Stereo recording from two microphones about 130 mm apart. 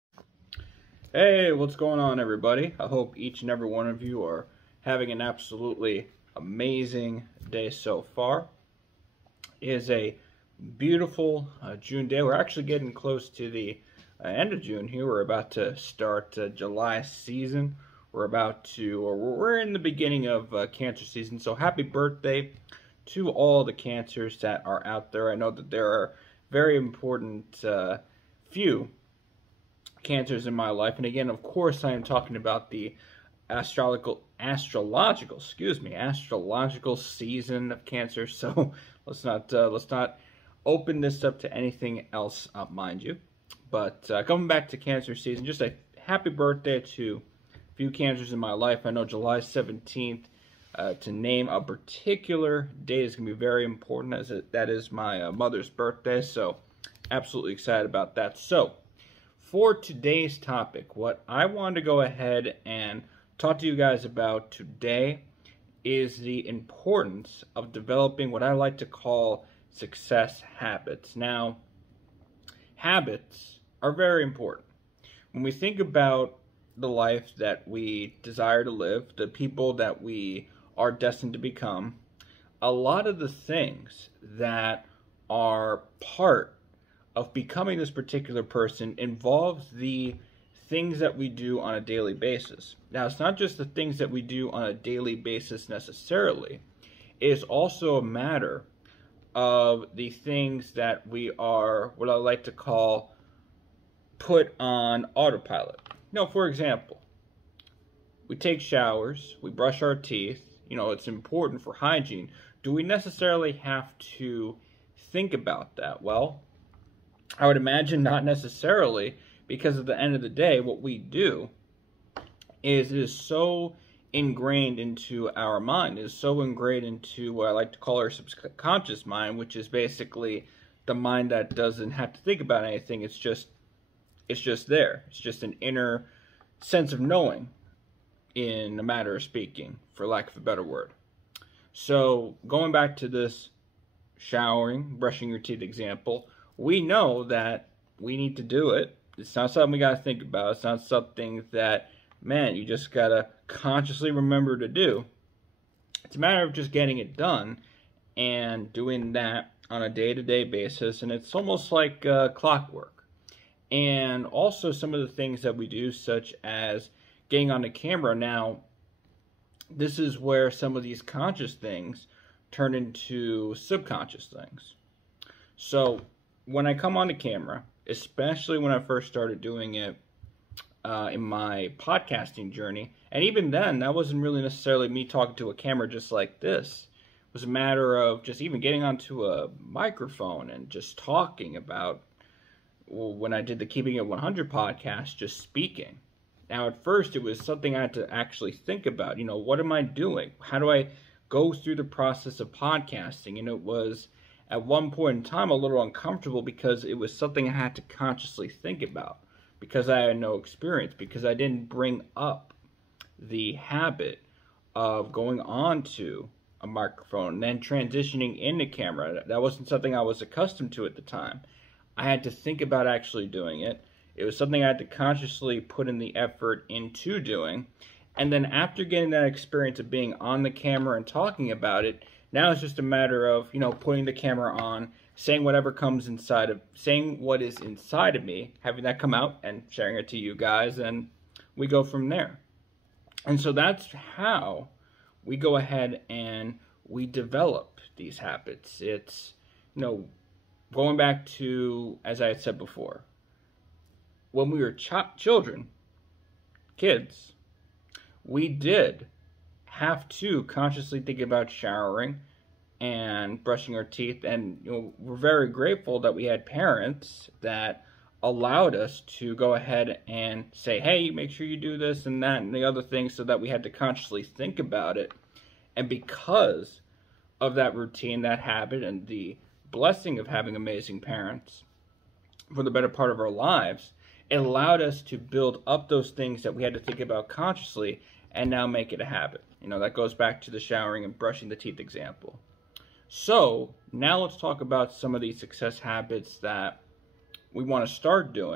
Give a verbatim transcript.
Hey, what's going on, everybody? I hope each and every one of you are having an absolutely amazing day so far. It is a beautiful uh, June day. We're actually getting close to the uh, end of June here. We're about to start uh, July season. We're about to, or we're in the beginning of uh, Cancer season. So happy birthday to all the Cancers that are out there. I know that there are very important uh, few Cancers in my life, and again, of course, I am talking about the astrological, astrological, excuse me, astrological season of Cancer. So let's not uh, let's not open this up to anything else, uh, mind you. But uh, coming back to Cancer season, just a happy birthday to a few Cancers in my life. I know July seventeenth, uh, to name a particular day, is going to be very important, as it, that is my uh, mother's birthday. So absolutely excited about that. So for today's topic, what I wanted to go ahead and talk to you guys about today is the importance of developing what I like to call success habits. Now, habits are very important. When we think about the life that we desire to live, the people that we are destined to become, a lot of the things that are part of becoming this particular person involves the things that we do on a daily basis. Now, it's not just the things that we do on a daily basis necessarily. It's also a matter of the things that we are, what I like to call, put on autopilot. Now, for example, we take showers, we brush our teeth, you know, it's important for hygiene. Do we necessarily have to think about that? Well, I would imagine not necessarily, because at the end of the day, what we do is it is so ingrained into our mind, it is so ingrained into what I like to call our subconscious mind, which is basically the mind that doesn't have to think about anything. It's just, it's just there. It's just an inner sense of knowing, in a matter of speaking, for lack of a better word. So going back to this showering, brushing your teeth example, we know that we need to do it. It's not something we got to think about. It's not something that, man, you just got to consciously remember to do. It's a matter of just getting it done and doing that on a day-to-day basis. And it's almost like uh, clockwork. And also some of the things that we do, such as getting on the camera. Now, this is where some of these conscious things turn into subconscious things. So when I come on the camera, especially when I first started doing it uh, in my podcasting journey, and even then, that wasn't really necessarily me talking to a camera just like this. It was a matter of just even getting onto a microphone and just talking about, well, when I did the Keeping It one hundred podcast, just speaking. Now, at first, it was something I had to actually think about. You know, what am I doing? How do I go through the process of podcasting? And it was, at one point in time, a little uncomfortable, because it was something I had to consciously think about, because I had no experience, because I didn't bring up the habit of going on to a microphone and then transitioning into camera. That wasn't something I was accustomed to at the time. I had to think about actually doing it. It was something I had to consciously put in the effort into doing. And then after getting that experience of being on the camera and talking about it, now it's just a matter of, you know, putting the camera on, saying whatever comes inside of, saying what is inside of me, having that come out and sharing it to you guys, and we go from there. And so that's how we go ahead and we develop these habits. It's, you know, going back to, as I had said before, when we were ch children, kids, we did have to consciously think about showering and brushing our teeth, and you know, we're very grateful that we had parents that allowed us to go ahead and say, hey, make sure you do this and that and the other thing, so that we had to consciously think about it. And because of that routine, that habit, and the blessing of having amazing parents for the better part of our lives, it allowed us to build up those things that we had to think about consciously and now make it a habit. You know, that goes back to the showering and brushing the teeth example. So now let's talk about some of these success habits that we want to start doing.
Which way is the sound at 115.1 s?
10° left (ahead or behind).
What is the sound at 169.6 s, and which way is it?
Speech, 15° left (ahead or behind).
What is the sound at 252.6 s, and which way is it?
A man's voice, 15° left (ahead or behind).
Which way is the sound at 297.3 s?
15° left (ahead or behind).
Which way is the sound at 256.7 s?
10° left (ahead or behind).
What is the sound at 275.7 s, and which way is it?
Speech, 15° left (ahead or behind).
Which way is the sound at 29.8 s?
10° left (ahead or behind).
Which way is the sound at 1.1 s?
10° left (ahead or behind).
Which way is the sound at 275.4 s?
15° left (ahead or behind).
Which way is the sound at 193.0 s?
10° left (ahead or behind).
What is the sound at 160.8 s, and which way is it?
Speech, 10° left (ahead or behind).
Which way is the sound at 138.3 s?
10° left (ahead or behind).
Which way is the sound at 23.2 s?
10° left (ahead or behind).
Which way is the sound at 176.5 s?
10° left (ahead or behind).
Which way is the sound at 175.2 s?
15° left (ahead or behind).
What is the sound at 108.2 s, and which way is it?
Speech, 10° left (ahead or behind).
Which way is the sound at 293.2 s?
15° left (ahead or behind).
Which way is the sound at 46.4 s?
10° left (ahead or behind).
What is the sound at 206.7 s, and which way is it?
Speech, 15° left (ahead or behind).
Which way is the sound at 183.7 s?
15° left (ahead or behind).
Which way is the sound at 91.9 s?
10° left (ahead or behind).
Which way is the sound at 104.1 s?
15° left (ahead or behind).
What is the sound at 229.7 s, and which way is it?
Speech, 15° left (ahead or behind).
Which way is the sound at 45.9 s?
10° left (ahead or behind).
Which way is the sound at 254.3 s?
15° left (ahead or behind).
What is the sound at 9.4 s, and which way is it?
Speech, 15° left (ahead or behind).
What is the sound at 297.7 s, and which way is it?
Speech, 15° left (ahead or behind).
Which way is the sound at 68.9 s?
15° left (ahead or behind).